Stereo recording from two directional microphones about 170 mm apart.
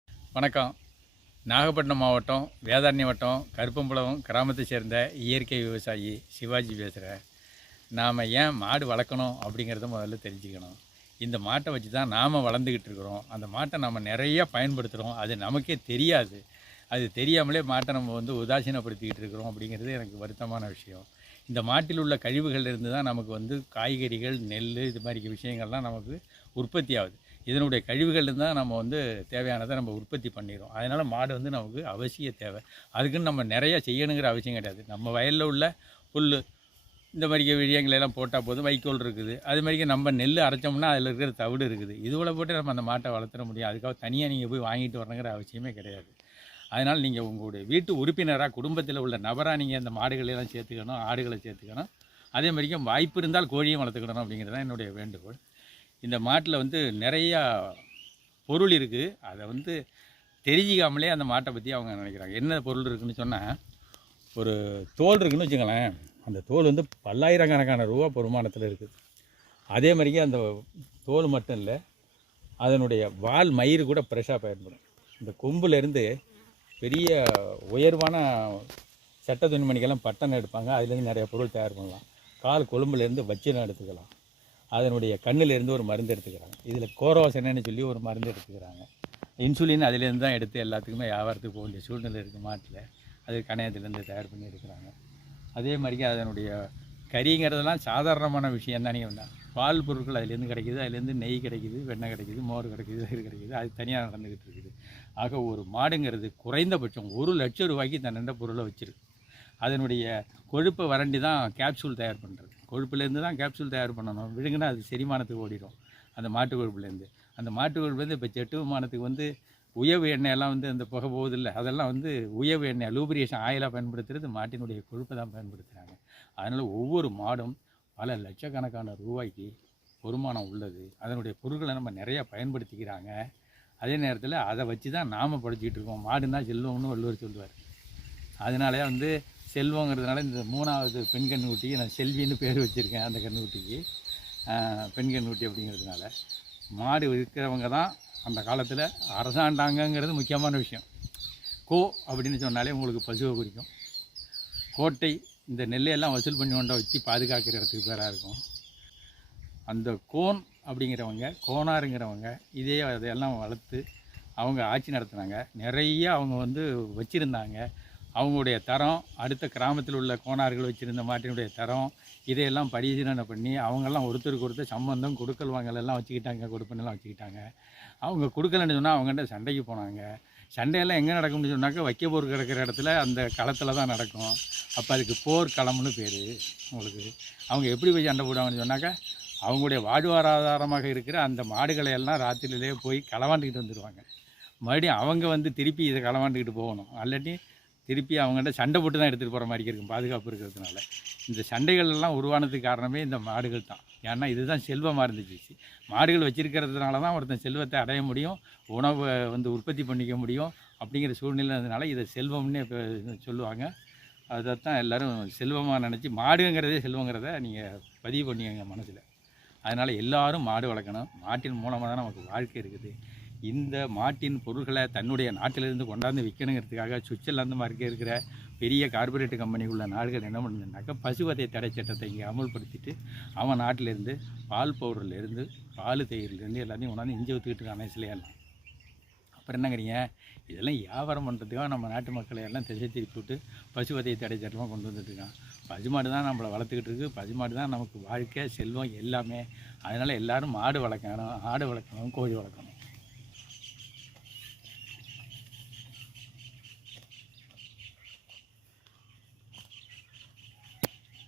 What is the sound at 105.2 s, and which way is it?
A man's voice, 10° left (ahead or behind).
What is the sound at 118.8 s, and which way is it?
Speech, 10° left (ahead or behind).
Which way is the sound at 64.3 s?
20° right (ahead or behind).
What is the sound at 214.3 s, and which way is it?
Speech, 10° left (ahead or behind).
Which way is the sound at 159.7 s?
10° left (ahead or behind).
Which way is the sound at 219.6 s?
5° left (ahead or behind).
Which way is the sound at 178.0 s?
Centre (ahead or behind).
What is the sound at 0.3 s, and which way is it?
Speech, 5° left (ahead or behind).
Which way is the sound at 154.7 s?
5° left (ahead or behind).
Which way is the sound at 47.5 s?
Centre (ahead or behind).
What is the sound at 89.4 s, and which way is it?
Speech, 20° right (ahead or behind).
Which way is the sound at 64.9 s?
35° right (ahead or behind).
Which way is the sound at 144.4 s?
10° left (ahead or behind).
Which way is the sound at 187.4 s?
5° left (ahead or behind).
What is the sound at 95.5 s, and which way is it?
A man's voice, 10° left (ahead or behind).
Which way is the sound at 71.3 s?
40° right (ahead or behind).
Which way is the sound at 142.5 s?
15° left (ahead or behind).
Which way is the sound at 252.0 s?
20° right (ahead or behind).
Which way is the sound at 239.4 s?
5° left (ahead or behind).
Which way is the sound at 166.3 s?
5° left (ahead or behind).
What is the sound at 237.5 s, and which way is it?
A man's voice, centre (ahead or behind).